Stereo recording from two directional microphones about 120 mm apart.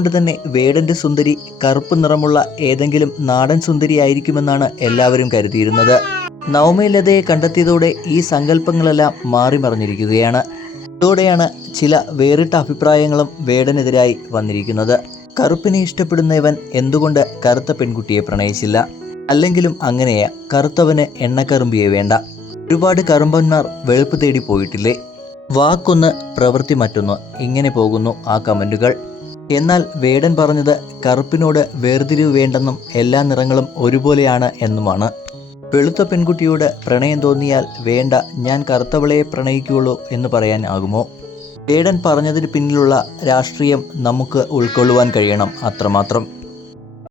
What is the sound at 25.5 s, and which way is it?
Speech, 40° left (ahead or behind).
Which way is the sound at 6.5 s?
30° left (ahead or behind).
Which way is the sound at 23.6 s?
30° left (ahead or behind).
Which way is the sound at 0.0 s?
35° left (ahead or behind).